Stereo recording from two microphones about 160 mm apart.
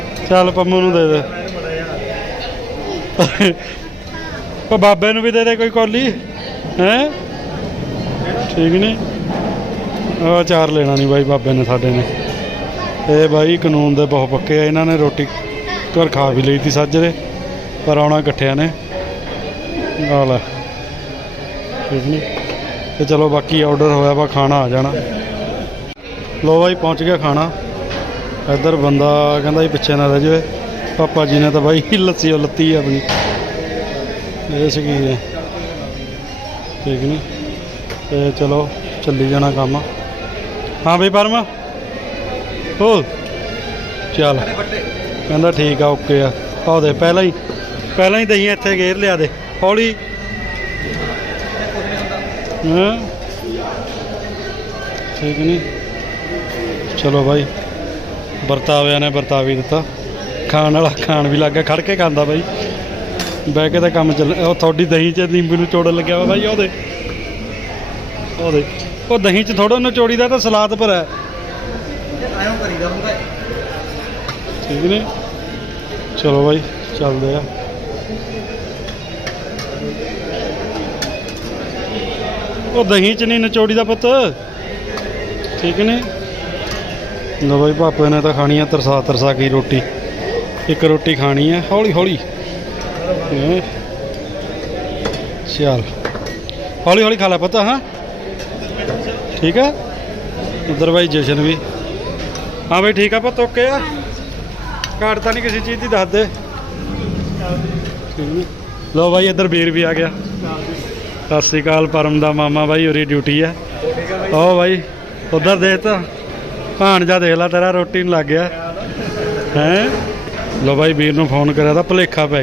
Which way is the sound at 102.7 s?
Centre (ahead or behind).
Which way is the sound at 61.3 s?
5° left (ahead or behind).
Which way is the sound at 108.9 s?
30° left (ahead or behind).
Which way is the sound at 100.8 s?
Centre (ahead or behind).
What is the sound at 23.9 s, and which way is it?
Speech, 15° left (ahead or behind).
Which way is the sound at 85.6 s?
5° left (ahead or behind).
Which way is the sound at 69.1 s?
10° left (ahead or behind).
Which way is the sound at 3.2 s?
10° left (ahead or behind).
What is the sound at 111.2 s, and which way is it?
A man's voice, 10° left (ahead or behind).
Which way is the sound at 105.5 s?
10° left (ahead or behind).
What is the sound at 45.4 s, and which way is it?
Speech, 5° left (ahead or behind).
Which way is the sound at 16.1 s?
5° left (ahead or behind).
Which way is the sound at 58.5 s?
Centre (ahead or behind).